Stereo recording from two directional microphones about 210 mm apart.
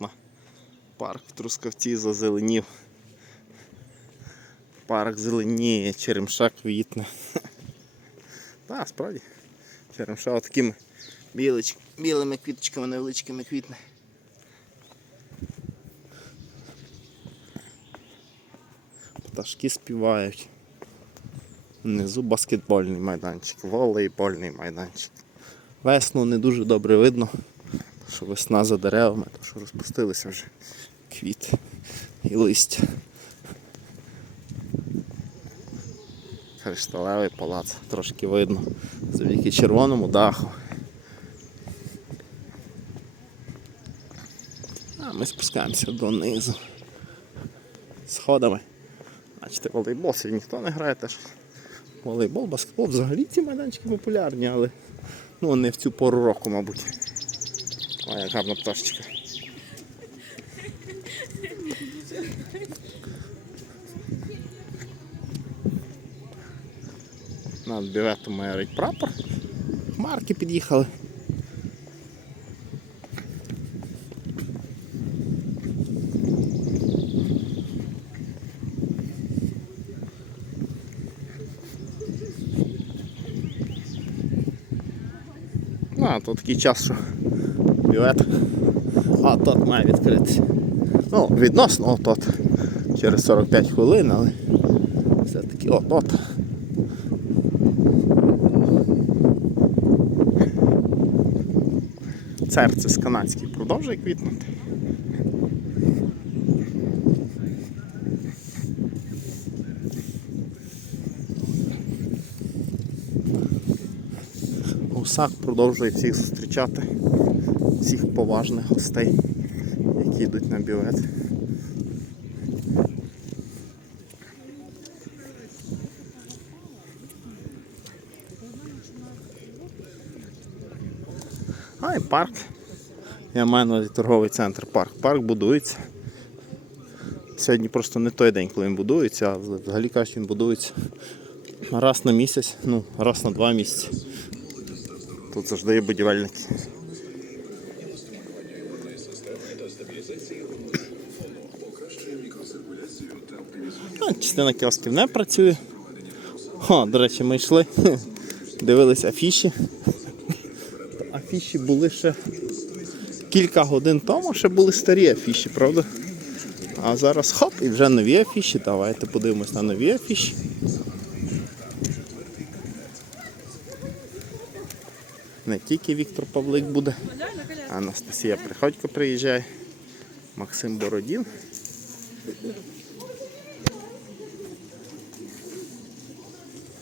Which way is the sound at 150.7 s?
5° left (ahead or behind).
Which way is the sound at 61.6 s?
20° right (ahead or behind).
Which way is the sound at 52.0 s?
25° right (ahead or behind).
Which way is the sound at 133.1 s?
20° right (ahead or behind).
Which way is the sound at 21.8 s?
30° right (ahead or behind).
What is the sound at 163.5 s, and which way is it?
Speech, 35° right (ahead or behind).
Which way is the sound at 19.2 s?
35° right (ahead or behind).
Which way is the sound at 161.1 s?
50° right (ahead or behind).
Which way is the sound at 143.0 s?
40° right (ahead or behind).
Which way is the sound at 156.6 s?
30° right (ahead or behind).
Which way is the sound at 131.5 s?
15° right (ahead or behind).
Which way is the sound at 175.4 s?
20° right (ahead or behind).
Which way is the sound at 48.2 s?
40° right (ahead or behind).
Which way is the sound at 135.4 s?
10° right (ahead or behind).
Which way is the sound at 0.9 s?
Centre (ahead or behind).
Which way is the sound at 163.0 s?
35° right (ahead or behind).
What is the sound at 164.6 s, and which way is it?
Speech, 20° left (ahead or behind).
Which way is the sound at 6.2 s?
25° right (ahead or behind).